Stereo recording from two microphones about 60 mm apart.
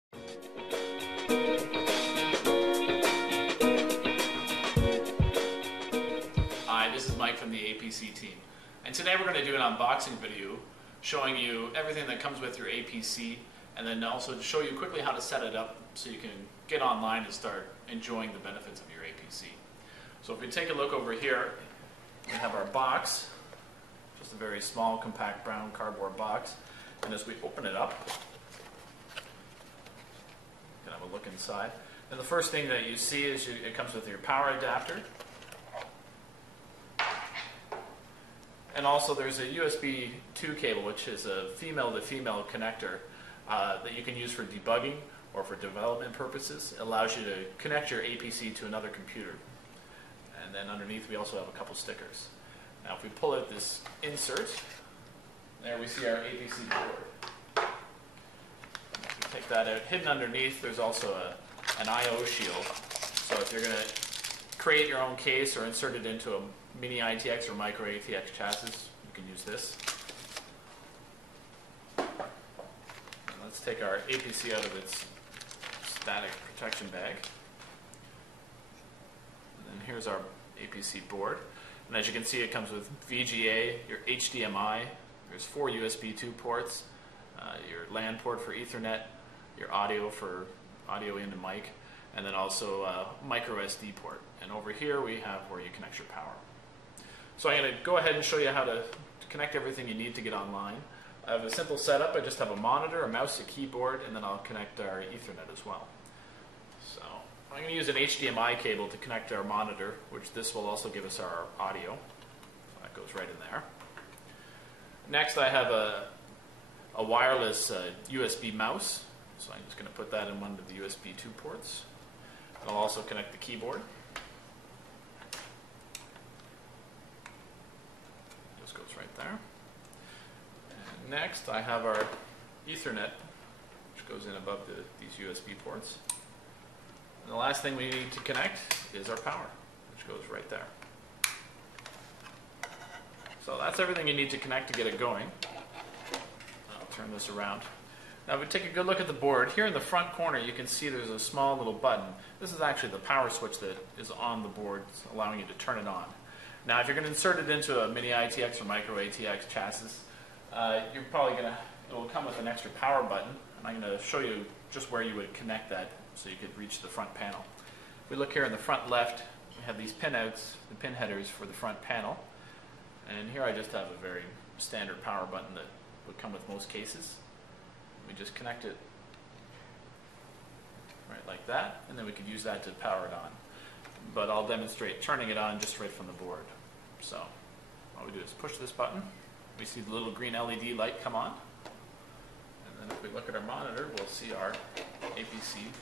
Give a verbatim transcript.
Hi, this is Mike from the A P C team, and today we're going to do an unboxing video showing you everything that comes with your A P C, and then also to show you quickly how to set it up so you can get online and start enjoying the benefits of your A P C. So if we take a look over here, we have our box, just a very small, compact brown cardboard box, and as we open it up, you can have a look inside. And the first thing that you see is you, it comes with your power adapter, and also there's a U S B two cable, which is a female-to-female connector uh, that you can use for debugging or for development purposes. It allows you to connect your A P C to another computer. And then underneath we also have a couple stickers. Now if we pull out this insert, there we see our A P C board. If we take that out, hidden underneath there's also a, an I O shield. So if you're going to create your own case or insert it into a mini I T X or micro A T X chassis, you can use this. And let's take our A P C out of its static protection bag. And then here's our A P C board. And as you can see, it comes with V G A, your H D M I, there's four U S B two ports, uh, your LAN port for Ethernet, your audio for audio into mic, and then also a micro S D port. And over here we have where you connect your power. So I'm going to go ahead and show you how to connect everything you need to get online. I have a simple setup. I just have a monitor, a mouse, a keyboard, and then I'll connect our Ethernet as well. So I'm going to use an H D M I cable to connect our monitor, which this will also give us our audio. So that goes right in there. Next I have a, a wireless uh, U S B mouse. So I'm just going to put that in one of the U S B two ports. I'll also connect the keyboard. Just goes right there. And next I have our Ethernet, which goes in above the, these U S B ports. And the last thing we need to connect is our power, which goes right there. So that's everything you need to connect to get it going. I'll turn this around. Now if we take a good look at the board, here in the front corner you can see there's a small little button. This is actually the power switch that is on the board, allowing you to turn it on. Now if you're going to insert it into a mini I T X or micro A T X chassis, uh, you're probably going to, it will come with an extra power button, and I'm going to show you just where you would connect that so you could reach the front panel. If we look here in the front left, we have these pinouts, the pin headers for the front panel. And here I just have a very standard power button that would come with most cases. We just connect it right like that, and then we could use that to power it on. But I'll demonstrate turning it on just right from the board. So all we do is push this button. We see the little green L E D light come on. And then if we look at our monitor, we'll see our A P C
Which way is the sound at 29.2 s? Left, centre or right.
Centre.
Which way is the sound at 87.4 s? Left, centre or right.
Left.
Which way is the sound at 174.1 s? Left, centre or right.
Left.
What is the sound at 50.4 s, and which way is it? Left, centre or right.
A man's voice, left.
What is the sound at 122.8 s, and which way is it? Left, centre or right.
Speech, left.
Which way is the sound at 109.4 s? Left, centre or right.
Left.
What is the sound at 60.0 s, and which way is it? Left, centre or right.
Speech, left.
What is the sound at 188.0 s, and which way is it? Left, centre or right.
Speech, left.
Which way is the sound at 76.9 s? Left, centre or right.
Left.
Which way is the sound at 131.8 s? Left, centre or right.
Centre.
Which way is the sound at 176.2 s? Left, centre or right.
Left.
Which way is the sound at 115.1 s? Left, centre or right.
Left.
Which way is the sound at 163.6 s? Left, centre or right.
Left.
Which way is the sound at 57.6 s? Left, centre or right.
Centre.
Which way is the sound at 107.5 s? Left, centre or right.
Left.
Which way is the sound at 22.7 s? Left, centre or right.
Left.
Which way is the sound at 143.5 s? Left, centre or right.
Left.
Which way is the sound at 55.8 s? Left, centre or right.
Left.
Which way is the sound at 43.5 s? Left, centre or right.
Left.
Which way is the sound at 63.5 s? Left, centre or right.
Centre.